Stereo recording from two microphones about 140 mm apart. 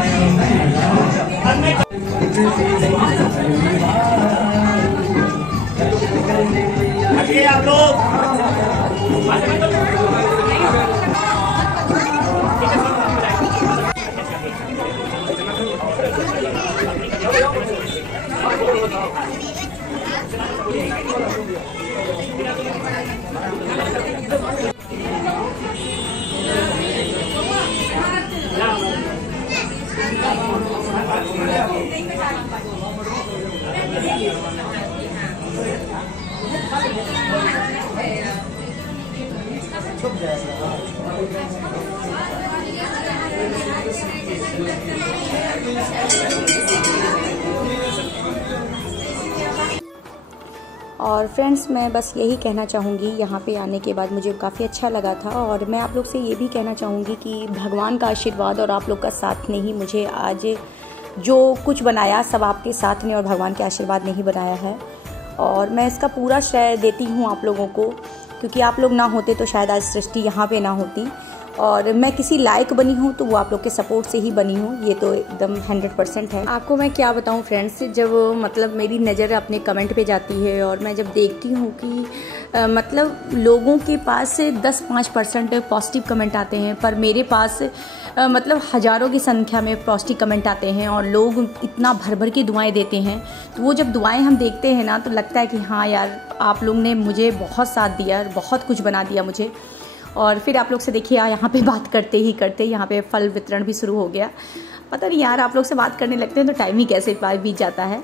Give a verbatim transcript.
आप लोग छुप जाएगा। और फ्रेंड्स मैं बस यही कहना चाहूँगी, यहाँ पे आने के बाद मुझे काफ़ी अच्छा लगा था। और मैं आप लोग से ये भी कहना चाहूँगी कि भगवान का आशीर्वाद और आप लोग का साथ ने ही मुझे आज जो कुछ बनाया सब आपके साथ ने और भगवान के आशीर्वाद ने ही बनाया है। और मैं इसका पूरा श्रेय देती हूँ आप लोगों को, क्योंकि आप लोग ना होते तो शायद आज सृष्टि यहाँ पे ना होती। और मैं किसी लायक बनी हूँ तो वो आप लोग के सपोर्ट से ही बनी हूँ, ये तो एकदम हंड्रेड परसेंट है। आपको मैं क्या बताऊँ फ्रेंड्स, जब मतलब मेरी नज़र अपने कमेंट पे जाती है और मैं जब देखती हूँ कि आ, मतलब लोगों के पास से दस पाँच परसेंट पॉजिटिव कमेंट आते हैं, पर मेरे पास आ, मतलब हज़ारों की संख्या में पॉजिटिव कमेंट आते हैं और लोग इतना भर भर के दुआएं देते हैं। तो वो जब दुआएं हम देखते हैं ना तो लगता है कि हाँ यार, आप लोग ने मुझे बहुत साथ दिया, बहुत कुछ बना दिया मुझे। और फिर आप लोग से देखिए यहाँ पे बात करते ही करते यहाँ पे फल वितरण भी शुरू हो गया। पता नहीं यार, आप लोग से बात करने लगते हैं तो टाइम ही कैसे बीत जाता है।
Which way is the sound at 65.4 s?
20° left (ahead or behind).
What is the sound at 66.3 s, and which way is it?
Speech, 10° left (ahead or behind).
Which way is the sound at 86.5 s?
25° left (ahead or behind).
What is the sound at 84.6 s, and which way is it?
A woman's voice, 30° left (ahead or behind).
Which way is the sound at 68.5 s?
15° left (ahead or behind).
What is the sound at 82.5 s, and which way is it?
A woman's voice, 25° left (ahead or behind).